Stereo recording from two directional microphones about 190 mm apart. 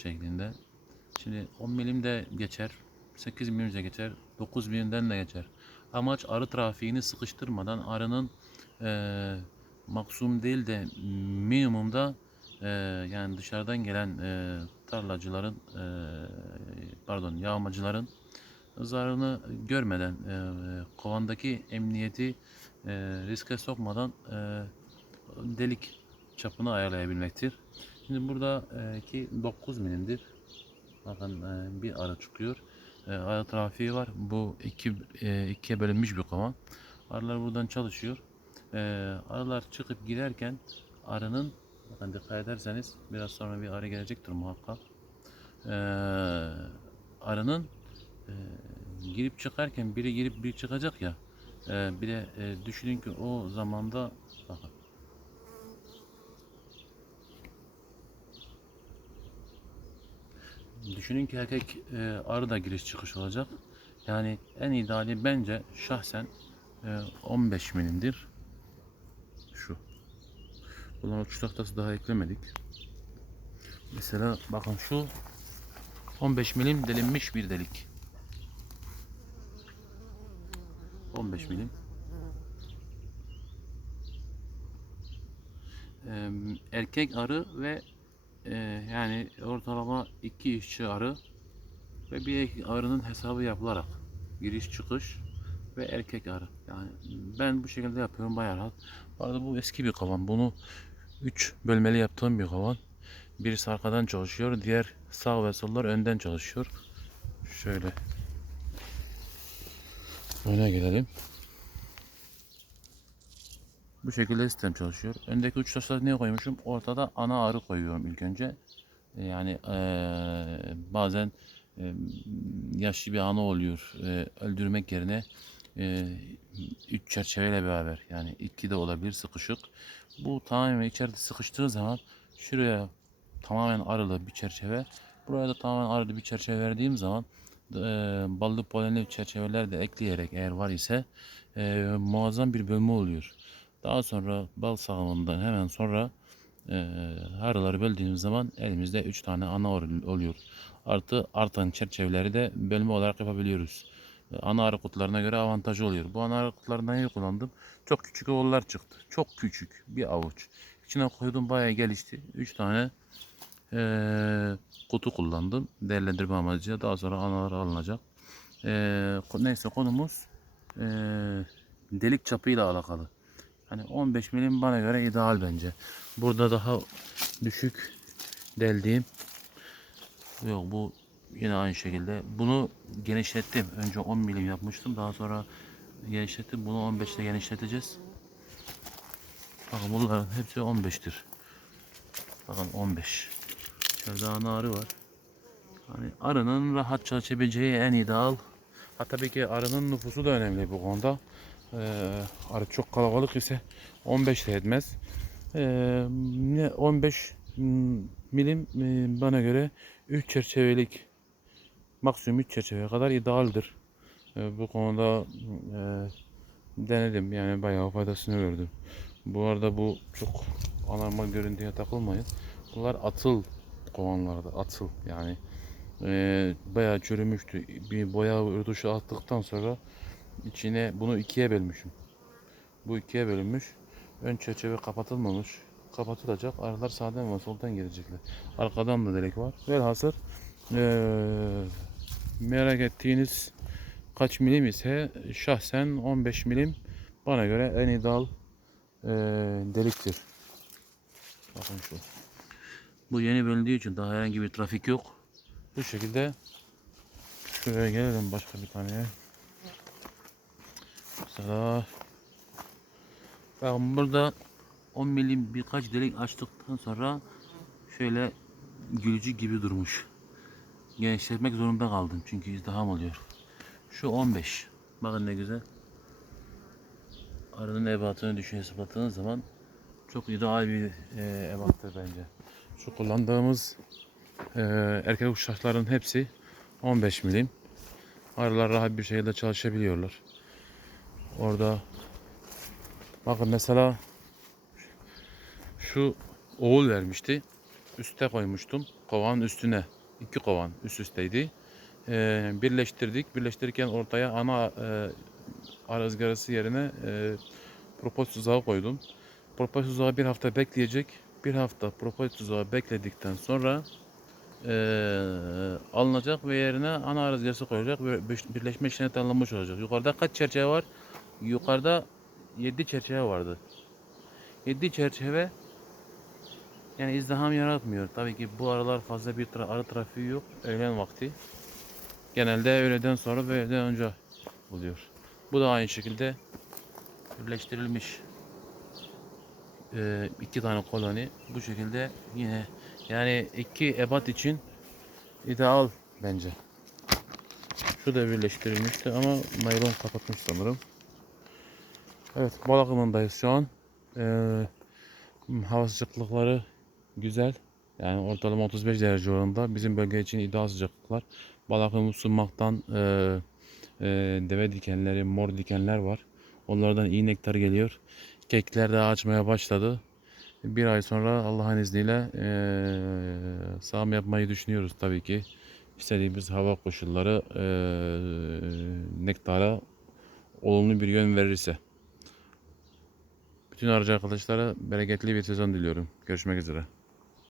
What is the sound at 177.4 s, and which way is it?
Speech, 15° left (ahead or behind).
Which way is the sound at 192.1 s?
Centre (ahead or behind).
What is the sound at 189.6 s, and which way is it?
Speech, centre (ahead or behind).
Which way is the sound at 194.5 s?
10° right (ahead or behind).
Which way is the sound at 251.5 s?
5° right (ahead or behind).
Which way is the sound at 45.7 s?
5° left (ahead or behind).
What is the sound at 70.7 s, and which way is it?
Speech, 10° right (ahead or behind).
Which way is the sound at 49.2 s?
5° left (ahead or behind).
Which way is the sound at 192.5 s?
10° right (ahead or behind).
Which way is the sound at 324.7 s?
10° left (ahead or behind).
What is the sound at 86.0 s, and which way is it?
Speech, 5° left (ahead or behind).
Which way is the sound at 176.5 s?
5° left (ahead or behind).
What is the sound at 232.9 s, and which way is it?
Speech, 10° right (ahead or behind).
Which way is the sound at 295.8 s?
5° right (ahead or behind).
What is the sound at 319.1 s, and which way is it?
Speech, 5° left (ahead or behind).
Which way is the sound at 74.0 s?
15° right (ahead or behind).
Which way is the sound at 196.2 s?
10° right (ahead or behind).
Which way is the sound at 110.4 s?
25° right (ahead or behind).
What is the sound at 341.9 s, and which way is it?
Speech, centre (ahead or behind).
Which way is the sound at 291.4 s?
10° right (ahead or behind).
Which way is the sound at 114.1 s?
20° right (ahead or behind).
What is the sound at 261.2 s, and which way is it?
Speech, 5° right (ahead or behind).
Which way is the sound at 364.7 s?
35° right (ahead or behind).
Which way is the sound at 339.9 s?
Centre (ahead or behind).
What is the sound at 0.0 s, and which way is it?
Speech, 5° left (ahead or behind).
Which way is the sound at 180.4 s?
Centre (ahead or behind).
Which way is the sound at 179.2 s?
5° right (ahead or behind).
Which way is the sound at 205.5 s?
10° right (ahead or behind).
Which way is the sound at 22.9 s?
Centre (ahead or behind).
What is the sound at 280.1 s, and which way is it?
Speech, 10° right (ahead or behind).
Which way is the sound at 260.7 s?
15° right (ahead or behind).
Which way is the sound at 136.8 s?
25° right (ahead or behind).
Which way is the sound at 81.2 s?
5° left (ahead or behind).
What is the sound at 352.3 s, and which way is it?
Speech, 20° right (ahead or behind).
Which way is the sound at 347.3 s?
30° right (ahead or behind).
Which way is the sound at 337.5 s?
Centre (ahead or behind).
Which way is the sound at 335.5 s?
Centre (ahead or behind).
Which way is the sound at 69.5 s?
15° right (ahead or behind).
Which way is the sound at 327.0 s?
10° left (ahead or behind).